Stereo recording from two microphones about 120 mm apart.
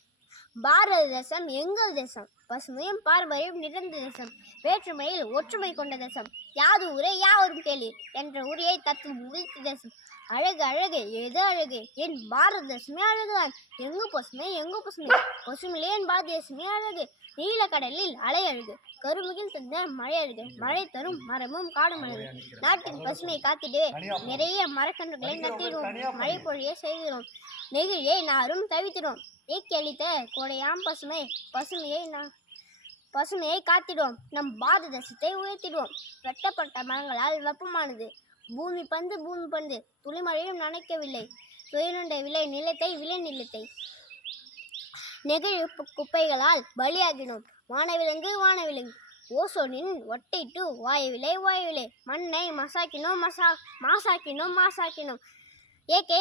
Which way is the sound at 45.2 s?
55° left (ahead or behind).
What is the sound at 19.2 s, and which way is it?
Speech, 45° left (ahead or behind).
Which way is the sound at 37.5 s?
45° left (ahead or behind).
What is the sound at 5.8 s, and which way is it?
Speech, 60° left (ahead or behind).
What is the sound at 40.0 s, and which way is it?
A woman's voice, 50° left (ahead or behind).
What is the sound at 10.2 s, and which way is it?
A woman's voice, 40° left (ahead or behind).